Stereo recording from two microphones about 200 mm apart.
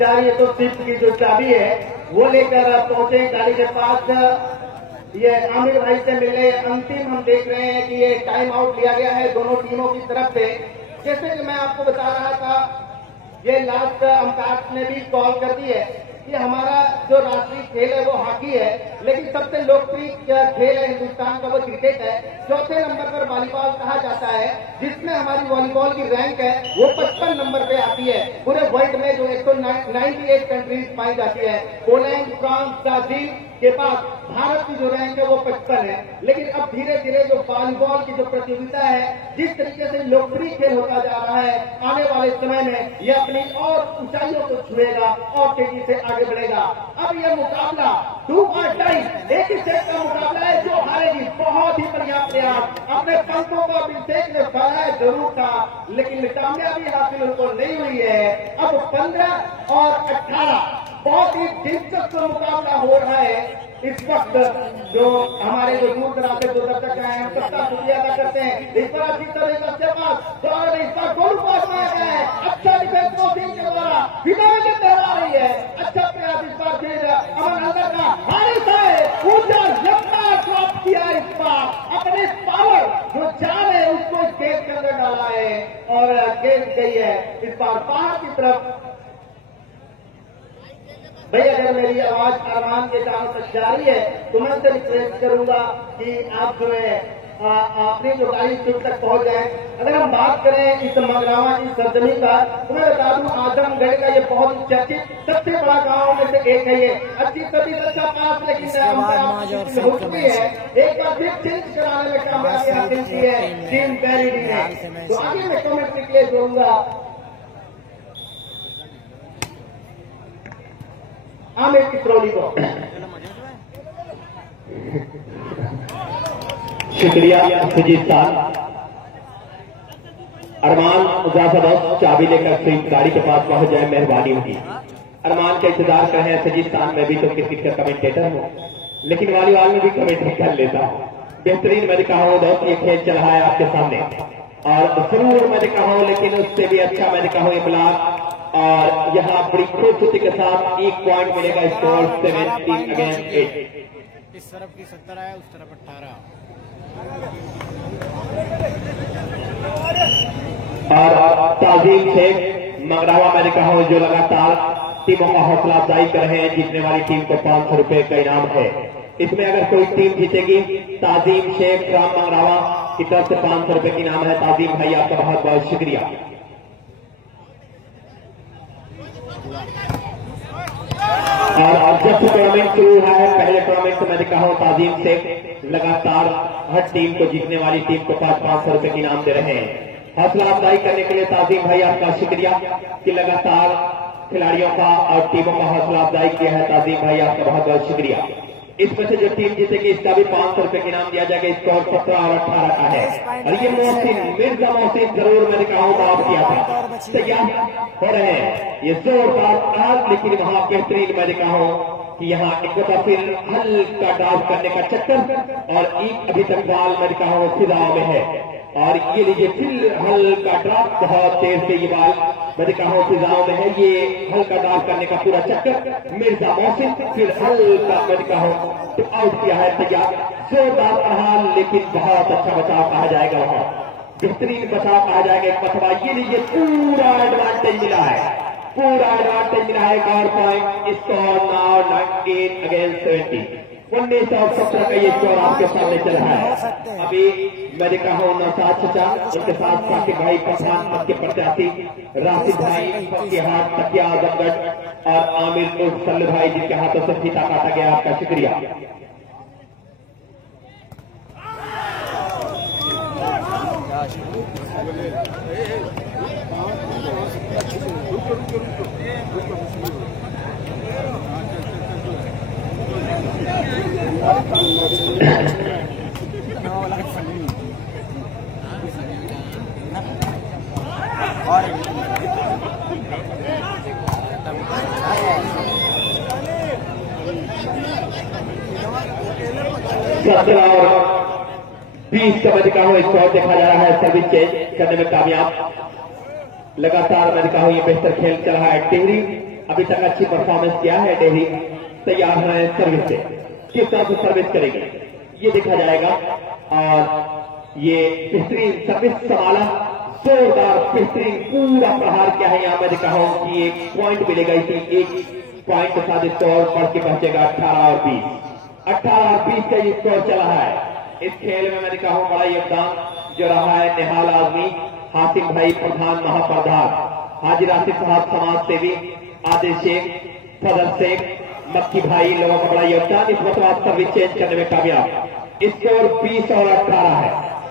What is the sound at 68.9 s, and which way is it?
Crowd, 40° right (ahead or behind).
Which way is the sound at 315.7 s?
40° right (ahead or behind).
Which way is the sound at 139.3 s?
45° right (ahead or behind).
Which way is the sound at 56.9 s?
45° right (ahead or behind).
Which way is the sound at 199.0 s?
45° right (ahead or behind).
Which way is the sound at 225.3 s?
40° right (ahead or behind).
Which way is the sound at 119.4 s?
40° right (ahead or behind).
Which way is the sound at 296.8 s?
45° right (ahead or behind).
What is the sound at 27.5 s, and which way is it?
A man's voice, 25° right (ahead or behind).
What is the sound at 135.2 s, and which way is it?
A man's voice, 45° right (ahead or behind).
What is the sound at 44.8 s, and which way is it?
A man's voice, 40° right (ahead or behind).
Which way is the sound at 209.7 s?
40° right (ahead or behind).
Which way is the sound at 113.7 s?
40° right (ahead or behind).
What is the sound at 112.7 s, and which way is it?
Speech, 15° right (ahead or behind).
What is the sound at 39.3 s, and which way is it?
A man's voice, 40° right (ahead or behind).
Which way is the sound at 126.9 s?
45° right (ahead or behind).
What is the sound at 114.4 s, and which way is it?
Speech, 15° right (ahead or behind).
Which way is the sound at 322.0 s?
40° right (ahead or behind).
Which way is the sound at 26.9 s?
45° right (ahead or behind).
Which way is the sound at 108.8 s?
15° right (ahead or behind).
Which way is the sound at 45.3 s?
40° right (ahead or behind).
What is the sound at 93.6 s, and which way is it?
A man's voice, 40° right (ahead or behind).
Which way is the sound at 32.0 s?
25° right (ahead or behind).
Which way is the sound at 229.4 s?
40° right (ahead or behind).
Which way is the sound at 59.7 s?
45° right (ahead or behind).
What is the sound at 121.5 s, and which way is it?
A man's voice, 40° right (ahead or behind).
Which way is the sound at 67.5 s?
40° right (ahead or behind).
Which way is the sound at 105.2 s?
40° right (ahead or behind).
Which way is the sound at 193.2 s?
40° right (ahead or behind).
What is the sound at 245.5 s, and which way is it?
Speech, 40° right (ahead or behind).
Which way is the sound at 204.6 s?
40° right (ahead or behind).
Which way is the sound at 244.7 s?
20° right (ahead or behind).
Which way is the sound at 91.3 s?
40° right (ahead or behind).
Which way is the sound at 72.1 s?
40° right (ahead or behind).